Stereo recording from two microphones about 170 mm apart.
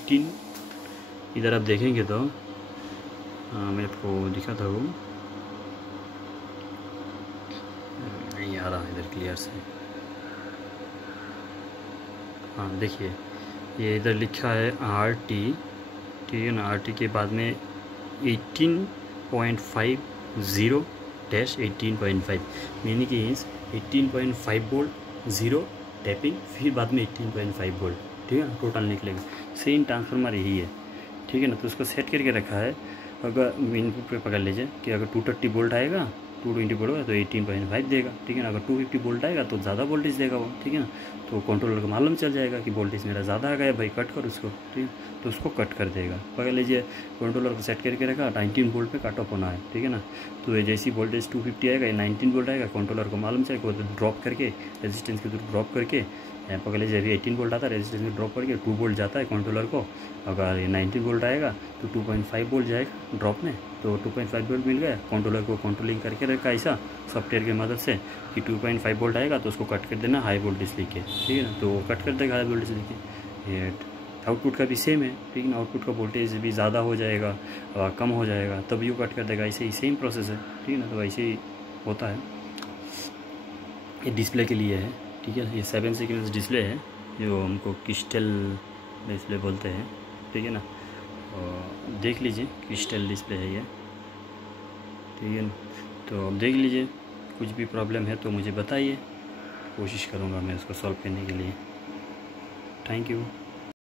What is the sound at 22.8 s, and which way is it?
Speech, 15° right (ahead or behind).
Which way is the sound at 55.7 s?
15° right (ahead or behind).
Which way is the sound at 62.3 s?
15° right (ahead or behind).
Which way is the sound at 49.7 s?
15° right (ahead or behind).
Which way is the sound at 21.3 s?
Centre (ahead or behind).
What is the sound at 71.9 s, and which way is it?
Speech, 10° right (ahead or behind).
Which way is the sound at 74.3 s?
15° right (ahead or behind).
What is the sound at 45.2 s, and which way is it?
Speech, 10° right (ahead or behind).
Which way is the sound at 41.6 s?
20° right (ahead or behind).